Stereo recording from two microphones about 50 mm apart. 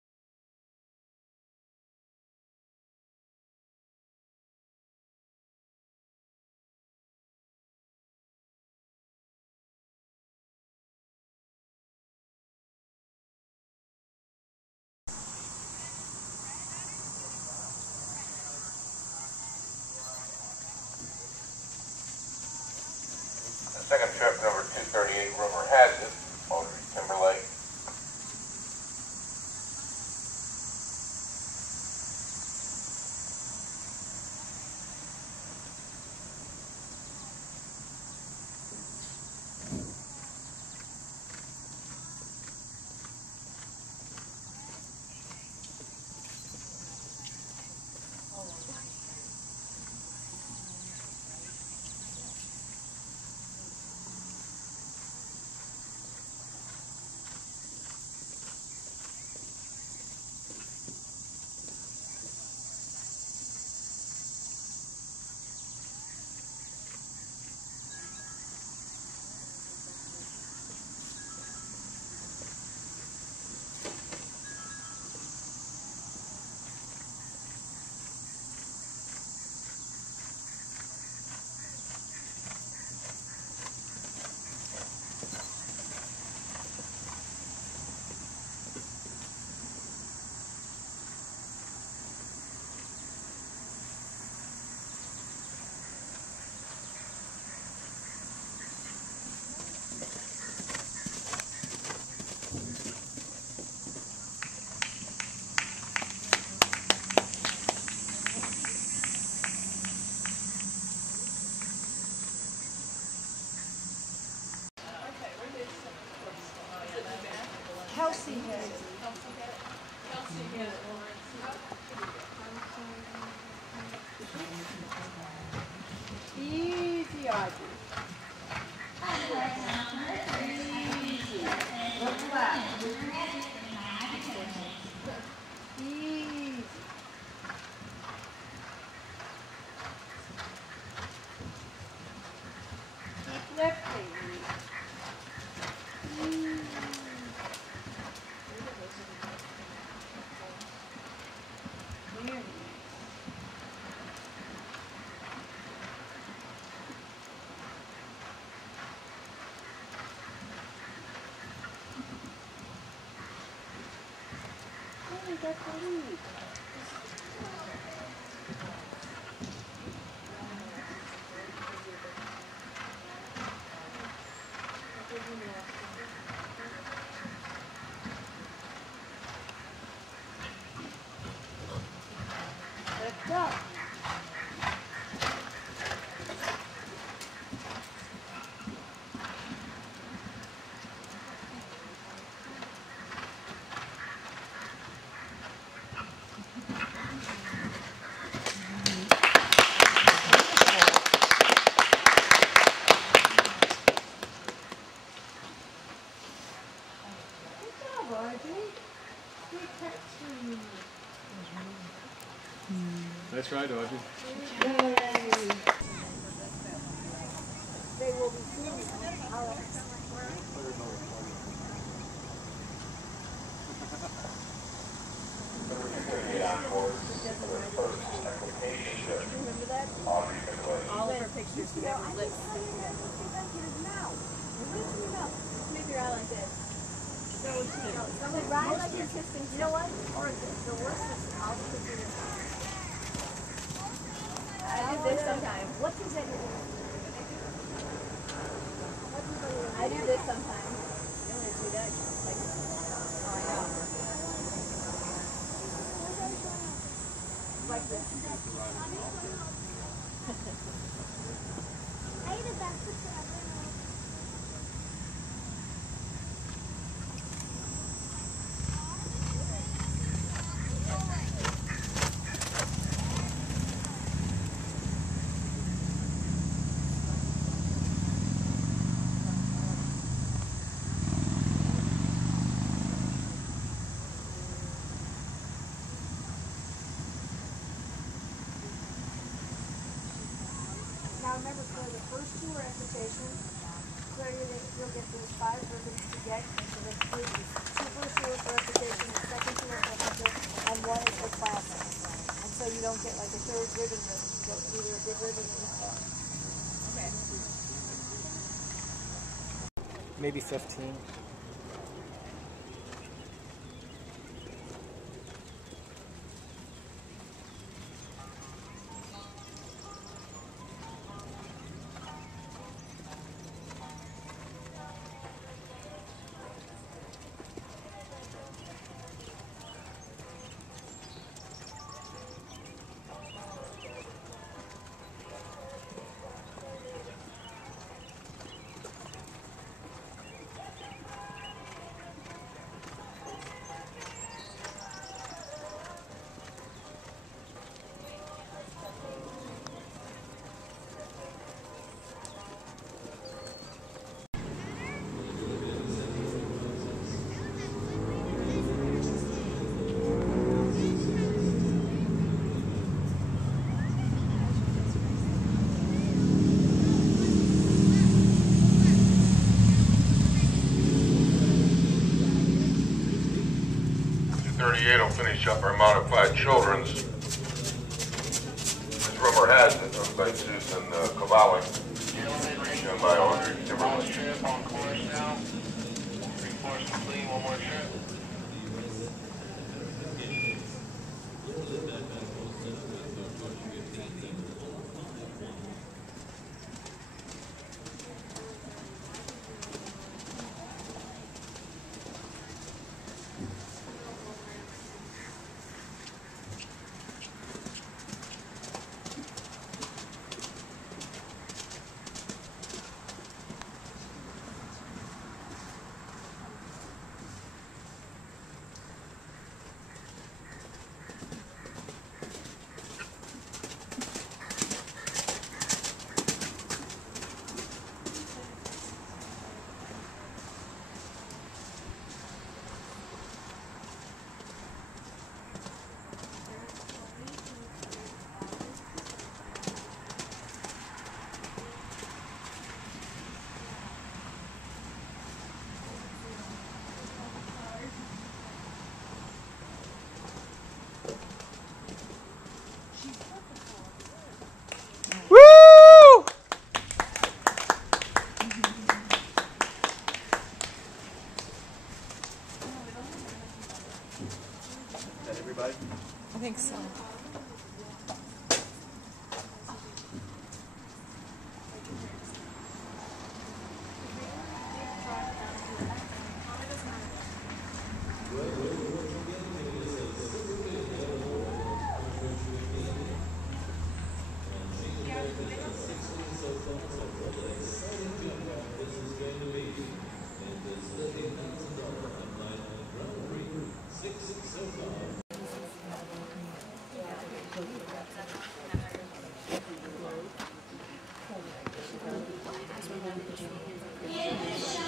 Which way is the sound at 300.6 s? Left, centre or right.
Right.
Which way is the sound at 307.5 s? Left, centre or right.
Right.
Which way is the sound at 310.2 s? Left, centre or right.
Right.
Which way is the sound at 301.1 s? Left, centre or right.
Centre.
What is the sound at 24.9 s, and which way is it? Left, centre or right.
Speech, left.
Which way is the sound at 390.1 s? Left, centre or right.
Right.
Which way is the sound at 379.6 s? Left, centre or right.
Centre.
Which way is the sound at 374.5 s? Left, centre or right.
Centre.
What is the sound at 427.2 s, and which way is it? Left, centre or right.
Bird, centre.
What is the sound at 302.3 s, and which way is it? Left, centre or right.
Cricket, centre.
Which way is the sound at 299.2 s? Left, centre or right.
Left.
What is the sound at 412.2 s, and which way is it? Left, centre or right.
Clip-clop, centre.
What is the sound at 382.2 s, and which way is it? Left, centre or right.
Vehicle, centre.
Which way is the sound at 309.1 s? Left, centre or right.
Left.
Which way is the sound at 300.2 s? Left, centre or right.
Right.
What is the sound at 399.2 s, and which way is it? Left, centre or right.
Bird, centre.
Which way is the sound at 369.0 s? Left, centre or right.
Right.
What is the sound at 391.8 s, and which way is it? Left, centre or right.
Vehicle, right.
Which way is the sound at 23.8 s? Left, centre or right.
Left.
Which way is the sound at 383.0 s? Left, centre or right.
Centre.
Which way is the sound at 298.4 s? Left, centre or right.
Left.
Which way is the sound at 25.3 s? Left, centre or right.
Left.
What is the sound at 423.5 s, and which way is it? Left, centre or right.
Clip-clop, centre.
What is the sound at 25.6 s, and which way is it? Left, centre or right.
Speech, left.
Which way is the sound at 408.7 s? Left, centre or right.
Centre.